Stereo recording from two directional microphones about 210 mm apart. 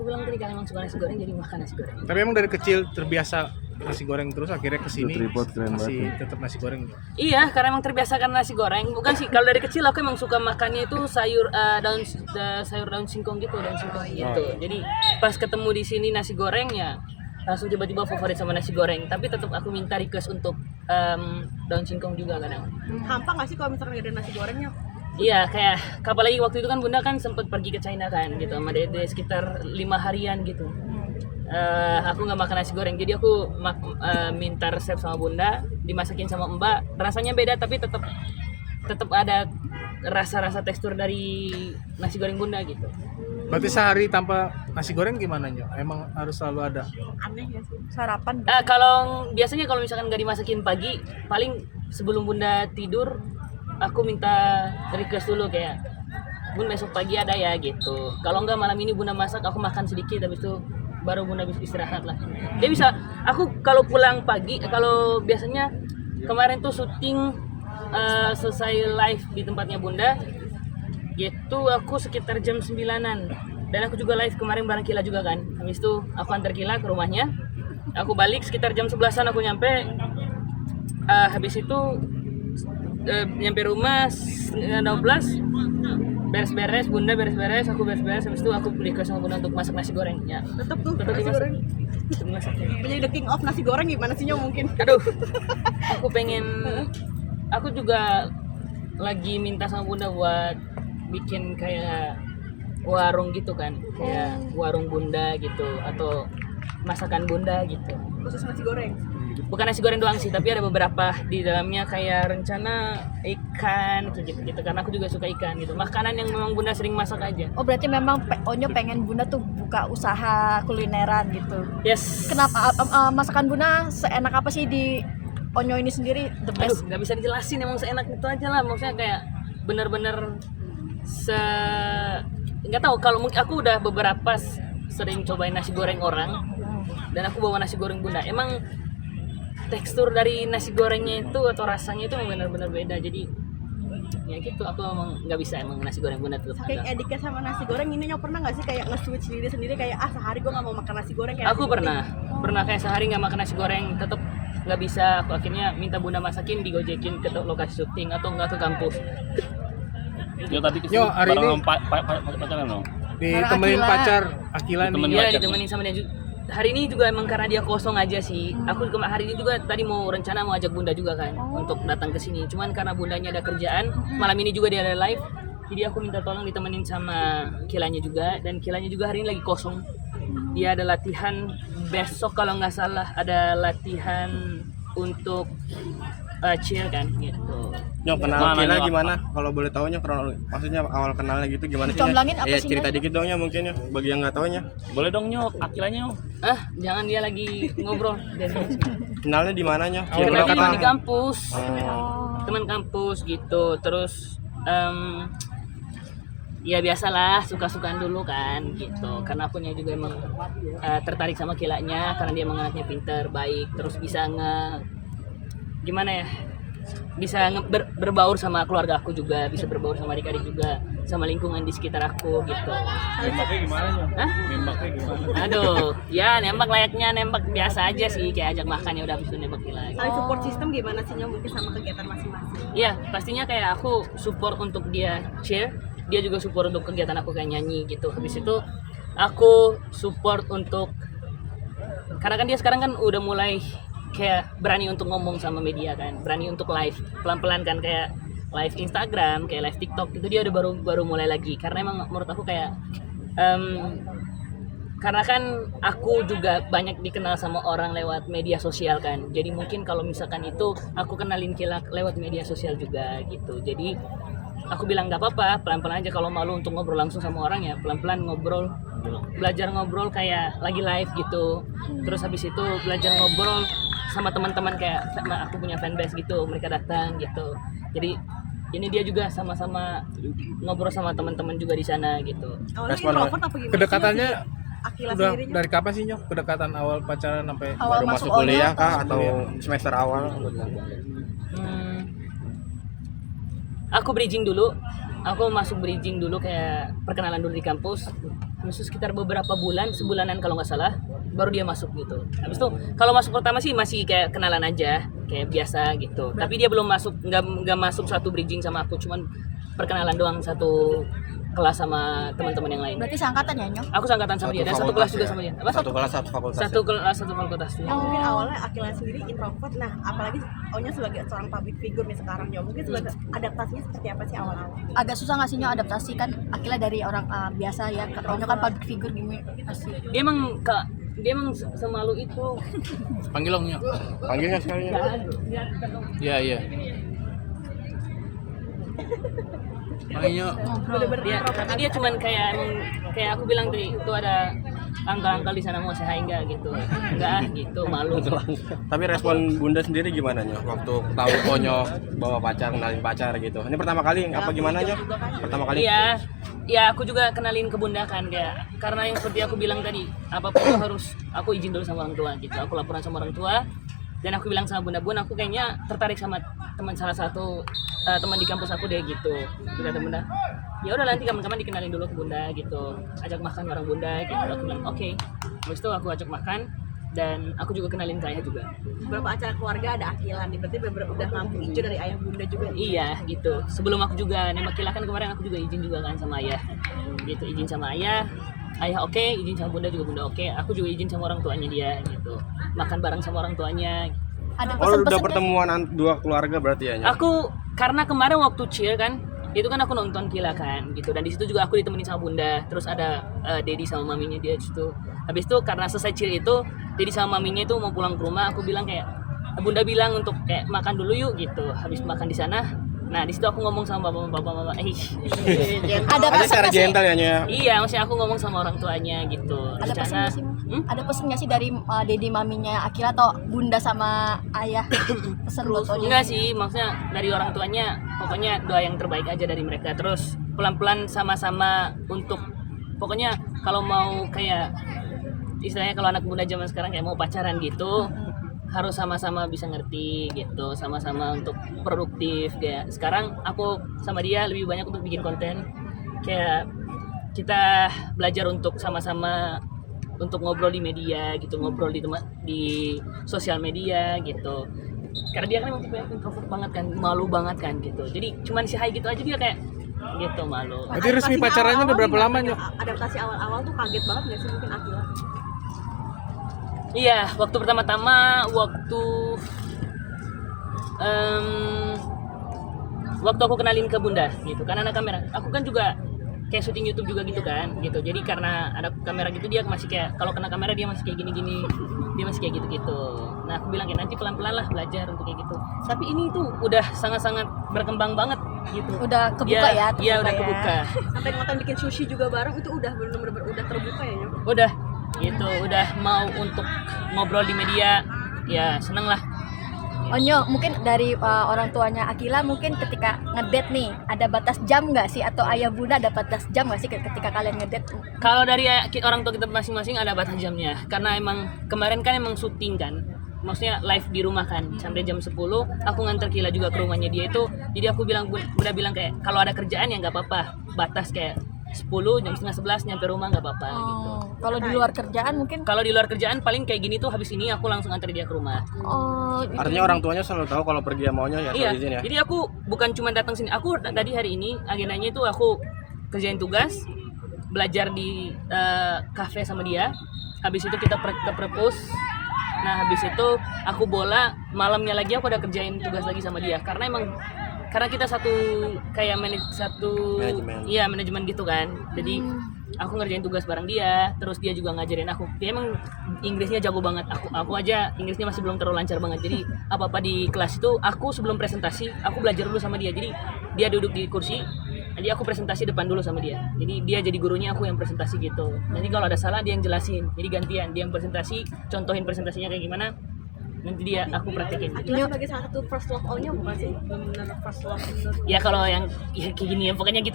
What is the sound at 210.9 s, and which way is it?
Speech, 10° right (ahead or behind).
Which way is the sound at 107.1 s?
5° right (ahead or behind).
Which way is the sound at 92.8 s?
45° right (ahead or behind).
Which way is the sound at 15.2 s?
Centre (ahead or behind).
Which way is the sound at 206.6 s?
5° right (ahead or behind).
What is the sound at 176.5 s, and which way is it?
A man's voice, centre (ahead or behind).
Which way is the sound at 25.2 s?
10° right (ahead or behind).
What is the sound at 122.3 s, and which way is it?
Speech, 50° left (ahead or behind).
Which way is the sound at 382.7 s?
10° right (ahead or behind).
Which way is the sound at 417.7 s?
5° right (ahead or behind).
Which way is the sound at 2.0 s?
50° left (ahead or behind).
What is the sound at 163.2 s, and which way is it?
Speech, 50° left (ahead or behind).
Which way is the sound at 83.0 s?
Centre (ahead or behind).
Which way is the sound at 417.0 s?
35° left (ahead or behind).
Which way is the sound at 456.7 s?
5° right (ahead or behind).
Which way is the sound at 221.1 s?
10° right (ahead or behind).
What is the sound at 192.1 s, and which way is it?
Speech, 45° left (ahead or behind).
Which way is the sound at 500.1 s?
50° left (ahead or behind).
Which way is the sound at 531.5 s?
5° right (ahead or behind).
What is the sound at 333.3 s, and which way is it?
A man's voice, 25° left (ahead or behind).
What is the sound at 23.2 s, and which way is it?
Speech, 45° right (ahead or behind).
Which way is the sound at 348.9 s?
40° left (ahead or behind).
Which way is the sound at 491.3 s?
45° right (ahead or behind).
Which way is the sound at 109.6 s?
10° right (ahead or behind).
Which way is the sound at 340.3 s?
20° left (ahead or behind).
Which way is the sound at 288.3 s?
40° left (ahead or behind).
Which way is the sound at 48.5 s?
5° right (ahead or behind).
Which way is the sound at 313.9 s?
Centre (ahead or behind).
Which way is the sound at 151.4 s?
Centre (ahead or behind).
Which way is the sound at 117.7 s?
50° left (ahead or behind).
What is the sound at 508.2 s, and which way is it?
Speech, centre (ahead or behind).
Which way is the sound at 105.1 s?
10° right (ahead or behind).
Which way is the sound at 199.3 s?
45° left (ahead or behind).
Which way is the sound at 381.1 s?
45° right (ahead or behind).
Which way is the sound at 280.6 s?
10° right (ahead or behind).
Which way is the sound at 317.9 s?
45° right (ahead or behind).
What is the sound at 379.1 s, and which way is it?
Speech, 45° right (ahead or behind).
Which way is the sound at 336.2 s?
30° left (ahead or behind).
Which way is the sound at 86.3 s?
5° right (ahead or behind).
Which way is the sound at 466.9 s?
10° right (ahead or behind).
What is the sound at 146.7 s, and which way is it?
Speech, 45° right (ahead or behind).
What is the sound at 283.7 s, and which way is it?
Speech, 50° left (ahead or behind).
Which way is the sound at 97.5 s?
5° right (ahead or behind).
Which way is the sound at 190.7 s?
35° left (ahead or behind).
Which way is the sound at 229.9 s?
45° right (ahead or behind).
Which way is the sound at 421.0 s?
50° left (ahead or behind).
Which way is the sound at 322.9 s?
45° right (ahead or behind).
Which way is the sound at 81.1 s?
5° right (ahead or behind).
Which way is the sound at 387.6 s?
5° right (ahead or behind).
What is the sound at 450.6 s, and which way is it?
Speech, 10° right (ahead or behind).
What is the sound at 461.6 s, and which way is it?
Speech, 55° left (ahead or behind).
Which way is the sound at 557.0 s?
10° right (ahead or behind).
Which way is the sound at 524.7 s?
50° left (ahead or behind).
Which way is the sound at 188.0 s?
40° left (ahead or behind).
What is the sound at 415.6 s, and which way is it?
Speech, 45° right (ahead or behind).